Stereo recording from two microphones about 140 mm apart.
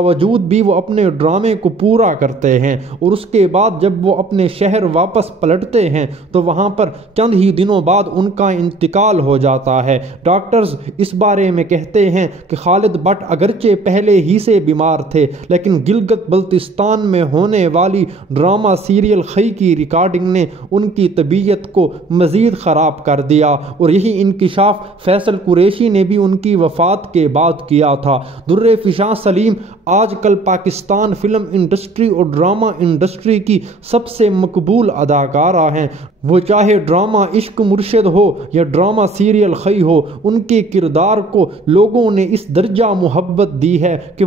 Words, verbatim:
बावजूद भी वो अपने ड्रामे को पूरा करते हैं और उसके बाद जब वो अपने शहर वापस पलटते हैं तो वहाँ पर चंद ही दिनों बाद उनका इंतकाल हो जाता है। डॉक्टर्स इस बारे में कहते हैं कि खालिद भट्ट अगरचे पहले ही से बीमार थे, लेकिन गिलगित बल्तिस्तान में होने वाली ड्रामा सीरियल खई की रिकॉर्डिंग ने उनकी तबीयत को मज़ीद ख़राब कर दिया और यही इंकिशाफ फैसल कुरैशी ने भी उनकी वफ़ात के बाद किया था। दुर्रे फिशां सलीम आजकल पाकिस्तान फिल्म इंडस्ट्री और ड्रामा इंडस्ट्री की सबसे मकबूल अदाकारा हैं। वो चाहे ड्रामा इश्क मुर्शिद हो या ड्रामा सीरियल खई हो, उनके किरदार को लोगों ने इस दर्जा मोहब्बत दी है कि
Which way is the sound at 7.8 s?
55° right (ahead or behind).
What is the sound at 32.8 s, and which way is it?
A man's voice, 45° right (ahead or behind).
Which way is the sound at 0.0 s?
40° right (ahead or behind).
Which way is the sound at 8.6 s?
50° right (ahead or behind).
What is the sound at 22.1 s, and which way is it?
A man's voice, 45° right (ahead or behind).